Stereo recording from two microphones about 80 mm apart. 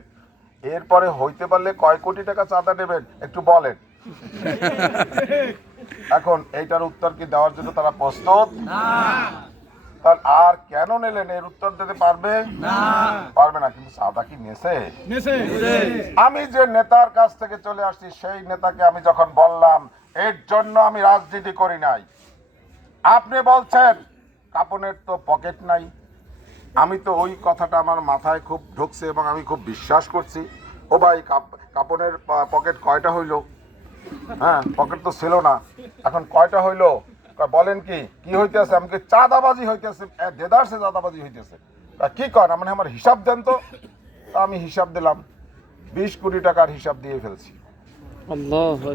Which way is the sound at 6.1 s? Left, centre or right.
Centre.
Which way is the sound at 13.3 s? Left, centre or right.
Right.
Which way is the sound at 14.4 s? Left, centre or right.
Centre.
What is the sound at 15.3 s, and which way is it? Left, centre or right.
A man's voice, left.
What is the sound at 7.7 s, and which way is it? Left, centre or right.
A man's voice, centre.